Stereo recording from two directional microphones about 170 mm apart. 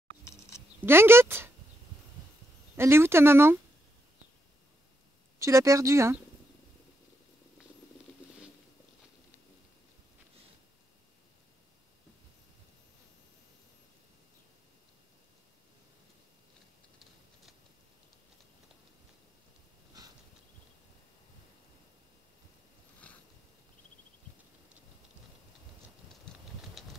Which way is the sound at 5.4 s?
20° right (ahead or behind).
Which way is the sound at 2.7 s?
15° right (ahead or behind).